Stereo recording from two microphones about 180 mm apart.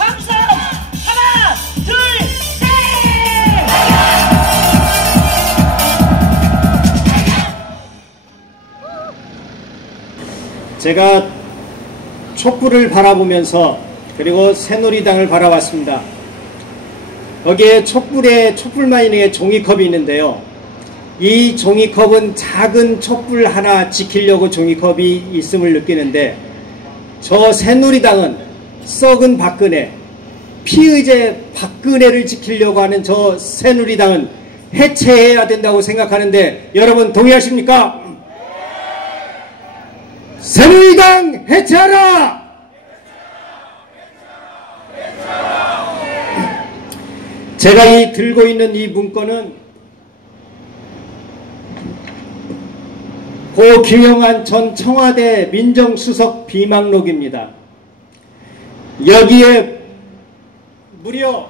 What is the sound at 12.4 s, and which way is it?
A man's voice, 55° left (ahead or behind).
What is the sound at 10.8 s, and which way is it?
A man's voice, 55° left (ahead or behind).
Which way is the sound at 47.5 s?
55° left (ahead or behind).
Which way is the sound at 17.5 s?
55° left (ahead or behind).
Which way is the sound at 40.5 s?
55° left (ahead or behind).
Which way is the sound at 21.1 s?
55° left (ahead or behind).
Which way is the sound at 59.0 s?
55° left (ahead or behind).